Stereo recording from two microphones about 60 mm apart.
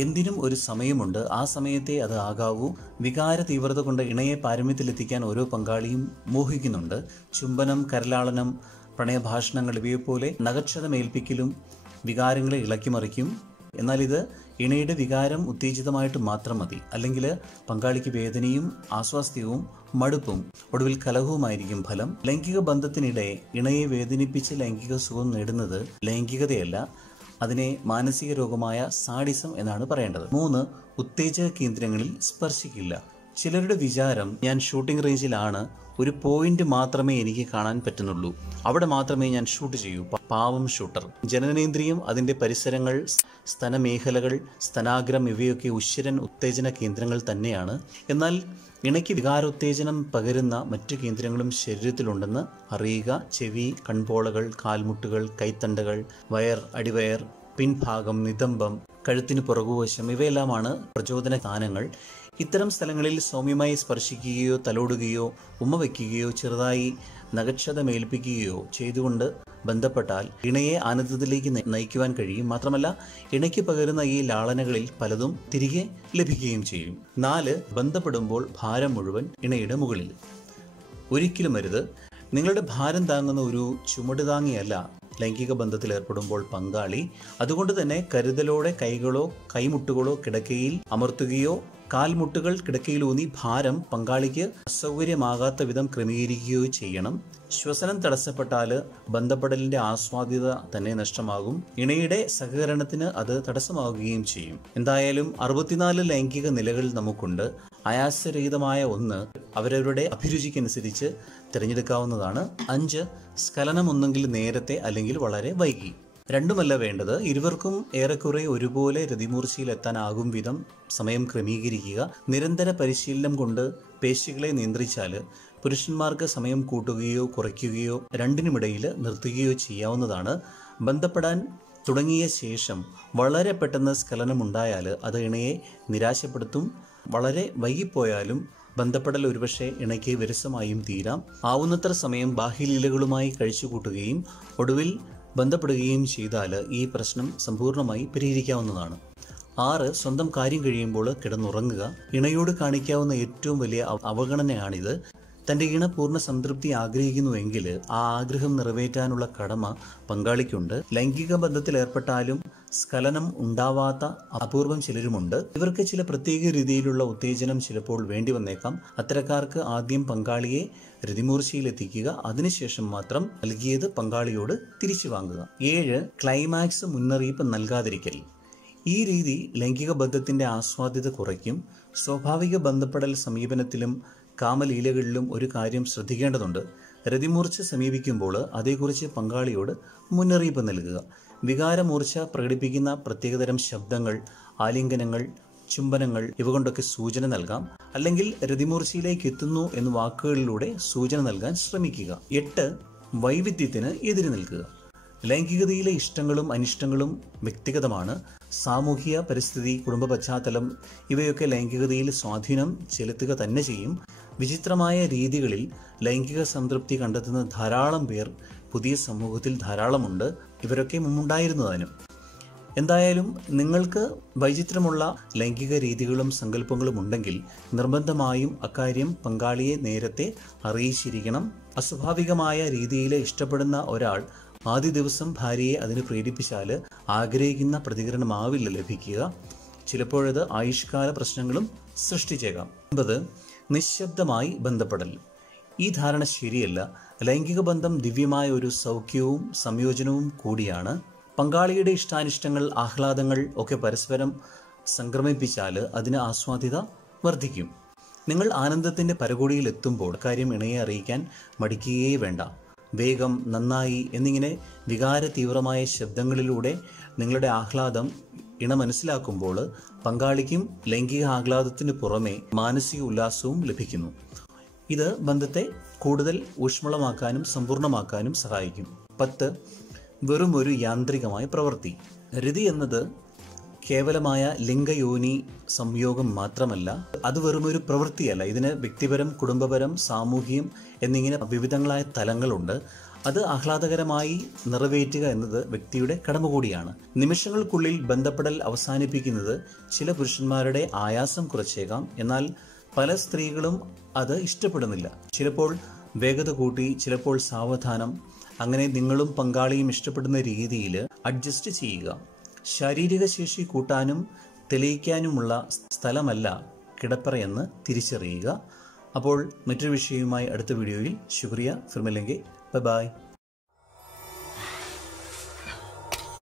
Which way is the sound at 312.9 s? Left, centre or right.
Left.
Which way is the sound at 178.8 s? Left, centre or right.
Left.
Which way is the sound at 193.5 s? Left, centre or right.
Left.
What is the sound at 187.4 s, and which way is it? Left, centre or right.
Speech, left.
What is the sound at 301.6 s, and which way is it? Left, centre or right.
Speech, left.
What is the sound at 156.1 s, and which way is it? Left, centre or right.
Speech, left.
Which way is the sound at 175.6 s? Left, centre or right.
Left.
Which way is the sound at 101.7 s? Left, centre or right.
Left.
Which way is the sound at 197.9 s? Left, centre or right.
Left.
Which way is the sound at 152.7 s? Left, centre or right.
Centre.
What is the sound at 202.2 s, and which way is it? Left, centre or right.
Speech, left.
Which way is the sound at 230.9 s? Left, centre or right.
Left.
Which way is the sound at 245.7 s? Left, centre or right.
Left.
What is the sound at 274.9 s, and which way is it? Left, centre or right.
Speech, left.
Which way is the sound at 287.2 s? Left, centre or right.
Left.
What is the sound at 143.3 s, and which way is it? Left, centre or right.
A man's voice, left.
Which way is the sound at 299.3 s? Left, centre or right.
Left.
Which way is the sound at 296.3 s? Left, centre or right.
Left.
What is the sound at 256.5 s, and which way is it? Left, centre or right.
Speech, left.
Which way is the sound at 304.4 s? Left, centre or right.
Left.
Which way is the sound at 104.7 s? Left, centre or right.
Centre.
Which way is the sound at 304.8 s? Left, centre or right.
Left.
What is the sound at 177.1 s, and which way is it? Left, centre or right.
Speech, left.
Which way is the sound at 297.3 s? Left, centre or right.
Left.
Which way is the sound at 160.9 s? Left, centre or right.
Left.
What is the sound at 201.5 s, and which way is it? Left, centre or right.
Speech, left.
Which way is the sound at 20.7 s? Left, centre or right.
Left.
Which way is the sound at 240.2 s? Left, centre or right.
Left.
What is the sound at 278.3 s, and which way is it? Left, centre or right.
Speech, left.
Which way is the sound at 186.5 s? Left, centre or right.
Left.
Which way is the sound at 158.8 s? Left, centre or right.
Left.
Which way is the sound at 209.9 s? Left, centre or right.
Left.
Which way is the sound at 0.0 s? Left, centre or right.
Left.